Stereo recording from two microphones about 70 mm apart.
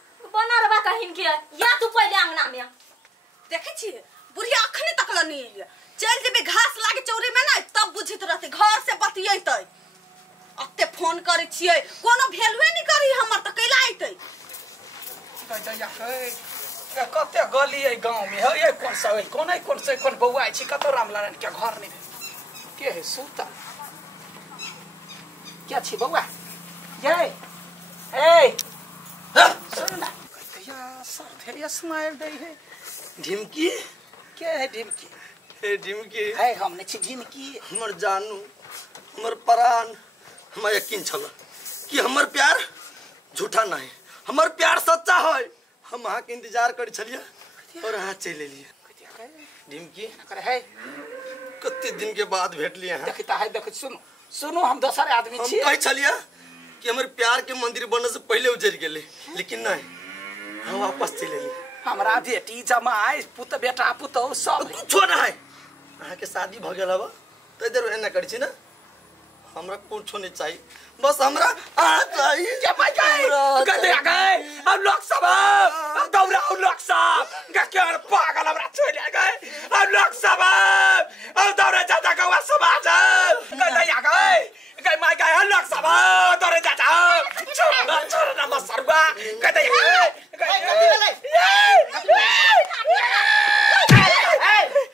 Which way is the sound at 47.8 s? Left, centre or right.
Centre.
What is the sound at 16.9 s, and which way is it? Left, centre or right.
A woman's voice, centre.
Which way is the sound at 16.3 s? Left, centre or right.
Left.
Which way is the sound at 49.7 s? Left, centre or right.
Centre.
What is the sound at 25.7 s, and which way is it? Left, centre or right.
A man's voice, centre.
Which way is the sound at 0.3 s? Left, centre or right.
Centre.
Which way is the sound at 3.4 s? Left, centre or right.
Centre.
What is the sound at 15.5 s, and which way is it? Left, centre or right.
Speech, left.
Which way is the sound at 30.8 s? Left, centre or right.
Centre.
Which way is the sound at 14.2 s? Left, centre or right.
Left.